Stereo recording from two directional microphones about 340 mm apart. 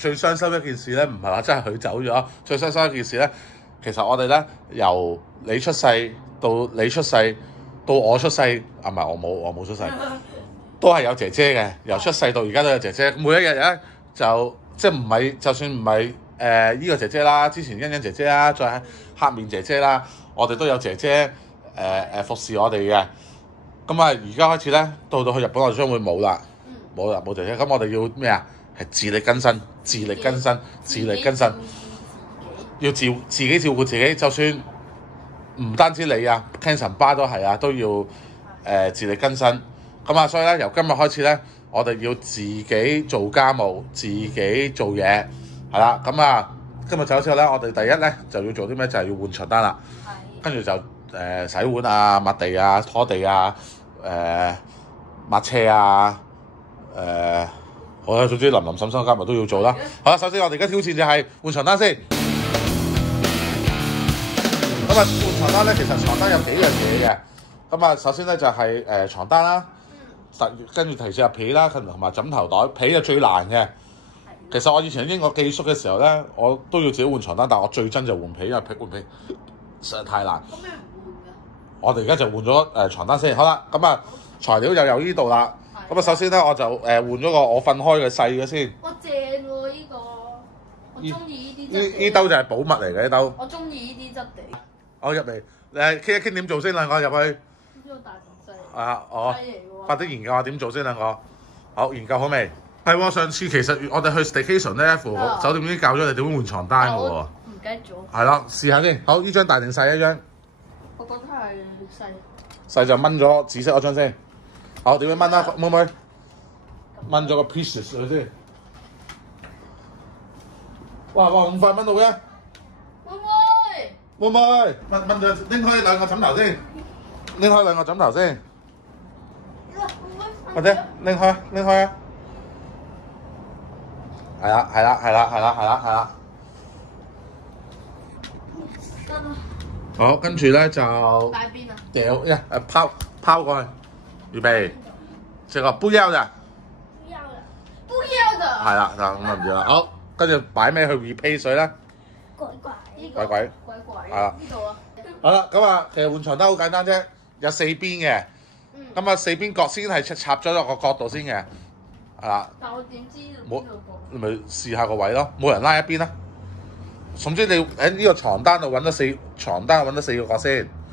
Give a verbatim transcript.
最傷心一件事咧，唔係話真係佢走咗，最傷心一件事咧，其實我哋咧由你出世到你出世到我出世，啊唔係我冇我冇出世，都係有姐姐嘅，由出世到而家都有姐姐。每一日咧就即係唔係就算唔係誒依個姐姐啦，之前欣欣姐姐啦，再黑面姐姐啦，我哋都有姐姐誒誒、呃、服侍我哋嘅。咁啊而家開始咧，到到去日本我哋將會冇啦，冇啦冇姐姐。咁我哋要咩啊？係自力更生，自力更生，自力更生，要照自己照顧自己。就算唔單止你啊 ，Canson 爸都係啊，都要誒、呃、自力更生。咁啊，所以咧由今日開始咧，我哋要自己做家務，自己做嘢，係啦。咁啊，今日走之後咧，我哋第一咧就要做啲咩？就係、是、要換床單啦。跟住就誒、呃、洗碗啊、抹地啊、拖地啊、誒、呃、抹車啊、誒、呃。好啦，總之林林沈沈加埋都要做啦。好啦，首先我哋而家挑戰就係換床單先。咁啊，換床單咧，其實床單有幾樣嘢嘅。咁啊，首先咧就係誒床單啦，跟住提示入被啦，同埋枕頭袋。被係最難嘅。其實我以前喺英國寄宿嘅時候咧，我都要自己換床單，但係我最憎就換被，因為被換被實在太難。咁咩換㗎？我哋而家就換咗誒床單先。好啦，咁啊材料就有呢度啦。咁啊，首先咧我就誒換咗個我瞓開嘅細嘅先。哇，正喎呢個！我中意呢啲質地。呢呢兜就係寶物嚟嘅呢兜。我中意呢啲質地。我入嚟誒傾一傾點做先啦，我入去。呢個大同細。啊，我快啲研究下點做先啦，我。好，研究好未？係喎，上次其實我哋去 staycation 咧，富豪酒店已經教咗你點樣換床單嘅喎。唔記得咗。係啦，試下先。好，呢張大定細一張？我覺得係細。細就掹咗紫色嗰張先。好，點樣掹啦，妹妹？掹咗個 pieces 佢先。哇哇，咁快掹到嘅？妹妹。妹妹，掹掹咗，拎開兩個枕頭先。拎開兩個枕頭先。或者拎開，拎開啊！係啦，係啦，係啦，係啦，係啦，係啦。好，跟住咧就擺邊啊？掉一誒拋拋過去。預備，這個不要的，不要的，不要的，係啦，就咁就唔要啦。好，跟住擺咩去 replace 水咧？鬼鬼，呢個鬼鬼，鬼鬼，係啦，呢度啊。好啦，咁啊，其實換床單好簡單啫，有四邊嘅，咁啊四邊角先係插咗落個角度先嘅，係啦。但我點知冇？你咪試下個位咯，冇人拉一邊啦。總之你喺呢個床單度揾到四床單揾到四個角先。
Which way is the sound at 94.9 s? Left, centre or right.
Centre.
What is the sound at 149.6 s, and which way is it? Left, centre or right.
A man's voice, centre.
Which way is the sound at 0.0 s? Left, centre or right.
Centre.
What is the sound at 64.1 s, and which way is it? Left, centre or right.
Music, centre.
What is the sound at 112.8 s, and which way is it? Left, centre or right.
A man's voice, centre.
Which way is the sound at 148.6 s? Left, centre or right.
Centre.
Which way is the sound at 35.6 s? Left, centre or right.
Centre.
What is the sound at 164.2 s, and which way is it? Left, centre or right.
Speech, centre.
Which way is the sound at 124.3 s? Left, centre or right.
Centre.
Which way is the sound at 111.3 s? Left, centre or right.
Left.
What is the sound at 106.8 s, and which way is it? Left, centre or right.
Speech, centre.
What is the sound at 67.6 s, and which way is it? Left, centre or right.
A man's voice, centre.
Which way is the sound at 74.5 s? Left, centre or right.
Centre.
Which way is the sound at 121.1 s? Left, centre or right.
Centre.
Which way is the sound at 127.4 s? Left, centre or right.
Left.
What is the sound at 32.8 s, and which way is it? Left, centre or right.
A man's voice, centre.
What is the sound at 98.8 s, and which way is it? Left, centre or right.
A man's voice, centre.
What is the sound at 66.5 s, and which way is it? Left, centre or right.
Speech, centre.